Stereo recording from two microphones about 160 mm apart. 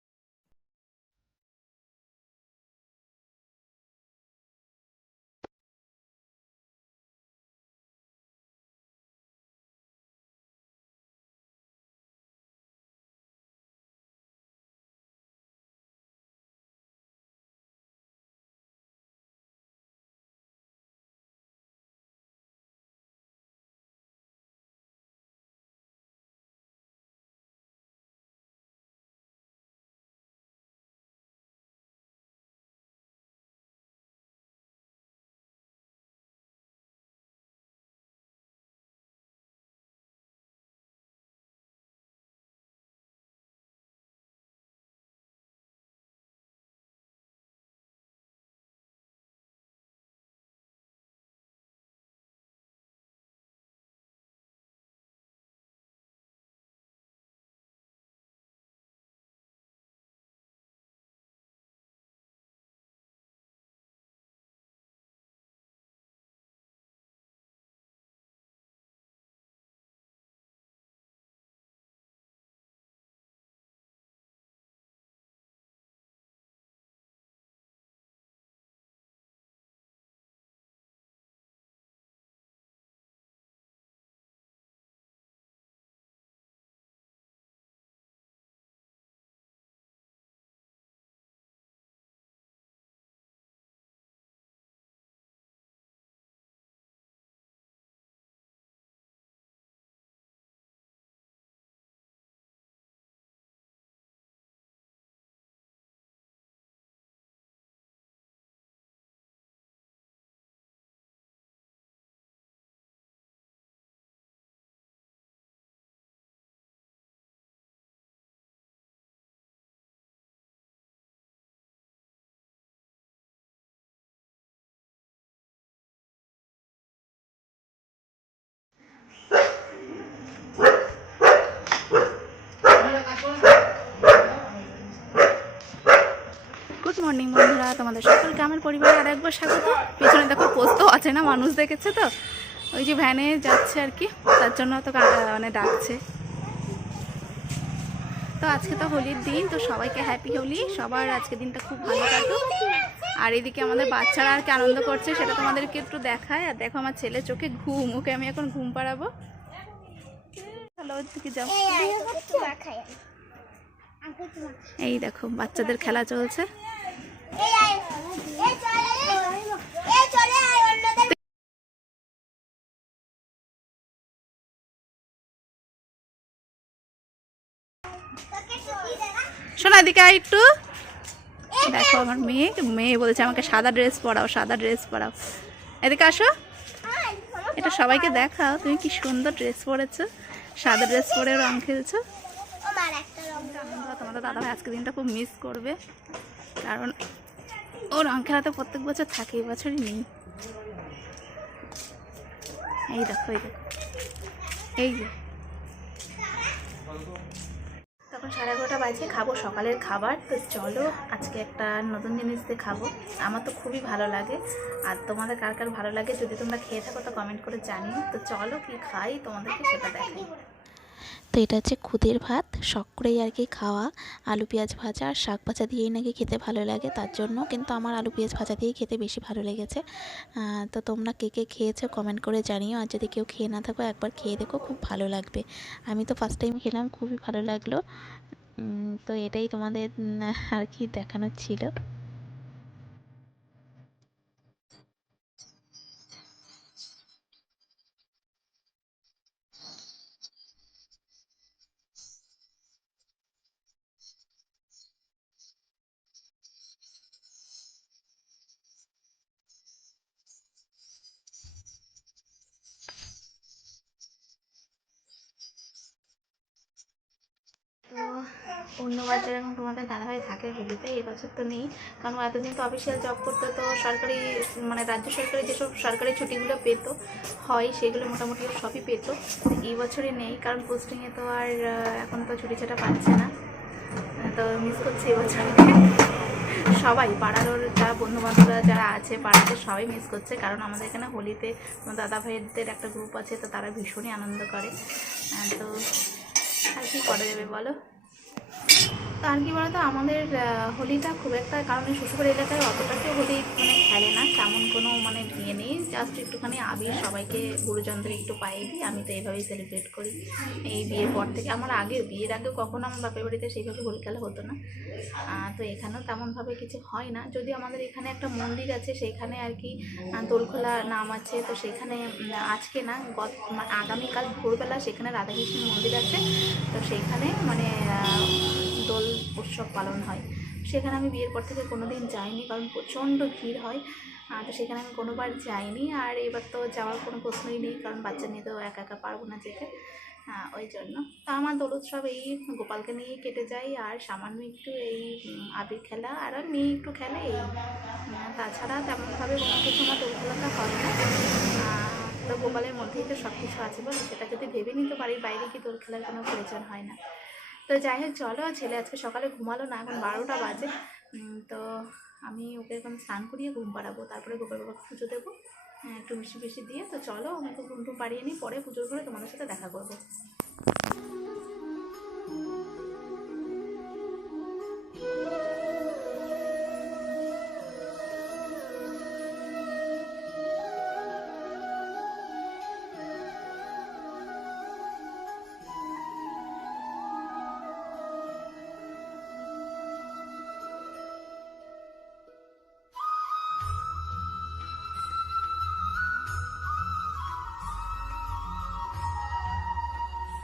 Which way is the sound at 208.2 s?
5° left (ahead or behind).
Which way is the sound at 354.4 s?
10° left (ahead or behind).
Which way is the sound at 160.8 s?
10° right (ahead or behind).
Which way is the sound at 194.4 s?
Centre (ahead or behind).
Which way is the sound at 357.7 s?
10° left (ahead or behind).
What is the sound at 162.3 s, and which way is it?
A woman's voice, 5° left (ahead or behind).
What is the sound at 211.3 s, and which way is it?
Speech, 10° left (ahead or behind).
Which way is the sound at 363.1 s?
10° left (ahead or behind).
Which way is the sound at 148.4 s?
Centre (ahead or behind).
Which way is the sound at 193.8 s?
10° right (ahead or behind).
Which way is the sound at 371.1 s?
Centre (ahead or behind).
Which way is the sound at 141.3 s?
5° right (ahead or behind).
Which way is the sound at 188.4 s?
5° right (ahead or behind).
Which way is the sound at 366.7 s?
10° left (ahead or behind).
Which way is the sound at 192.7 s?
Centre (ahead or behind).